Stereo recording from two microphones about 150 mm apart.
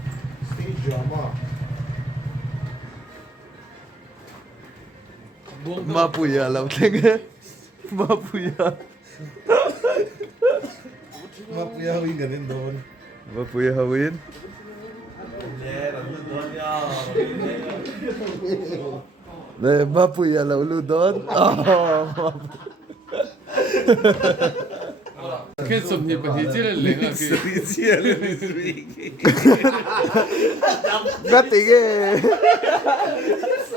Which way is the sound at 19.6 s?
35° right (ahead or behind).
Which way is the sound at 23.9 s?
35° right (ahead or behind).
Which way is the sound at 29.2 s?
25° left (ahead or behind).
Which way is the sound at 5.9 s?
5° right (ahead or behind).